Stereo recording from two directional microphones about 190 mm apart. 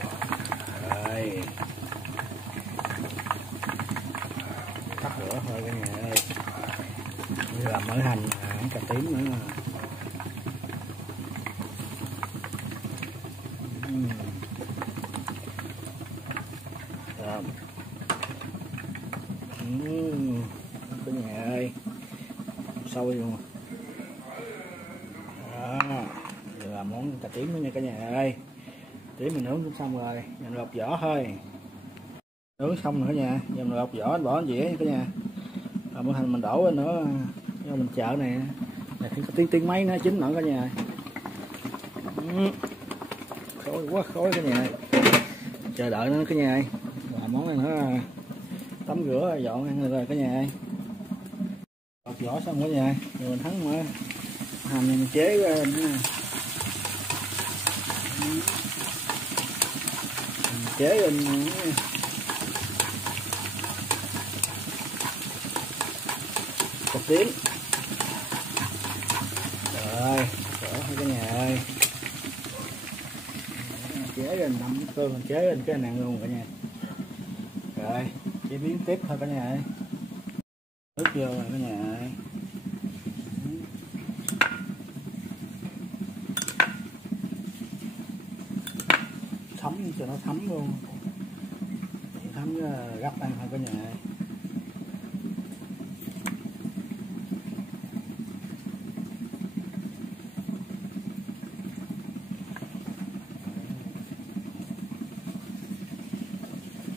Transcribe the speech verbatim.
Rồi. Tắt lửa thôi cả nhà ơi. Như là mỡ hành, hãng cà tím nữa. Uhm. Rồi. Uhm. Cả nhà ơi. Sôi luôn. Đó. Giờ là món cà tím nữa nha cả nhà ơi. Tím mình nướng cũng xong rồi, giờ lột vỏ thôi. Nướng xong nữa nha, giờ mình lột vỏ bỏ lên dĩa cả nhà. Rồi mỡ hành mình đổ lên nữa, do mình chợ nè. Này thì có tiếng tiếng máy nó chín nữa cả nhà. Khói quá khói cả nhà. Chờ đợi nó cả nhà. Và món này nó tắm rửa dọn ăn rồi cả nhà. Lột vỏ xong cả nhà, rồi mình thắng mà hành mình chế ra nữa. Chế lên cà tím rồi đổ hết cả nhà ơi, chế lên nấm tương mình chế lên cái này luôn cả nhà. Rồi chế biến tiếp thôi cả nhà ơi, nước vô rồi cả nhà ơi. Thấm cho nó thấm luôn, thấm gấp ăn thôi cả nhà ơi.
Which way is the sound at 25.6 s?
5° left (ahead or behind).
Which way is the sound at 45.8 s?
5° right (ahead or behind).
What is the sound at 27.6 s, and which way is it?
Speech, 5° right (ahead or behind).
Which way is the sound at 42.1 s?
Centre (ahead or behind).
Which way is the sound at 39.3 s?
15° right (ahead or behind).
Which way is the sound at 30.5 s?
Centre (ahead or behind).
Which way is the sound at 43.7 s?
5° right (ahead or behind).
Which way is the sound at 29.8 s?
20° right (ahead or behind).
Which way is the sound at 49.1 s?
5° right (ahead or behind).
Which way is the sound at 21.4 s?
10° right (ahead or behind).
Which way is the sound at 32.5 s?
Centre (ahead or behind).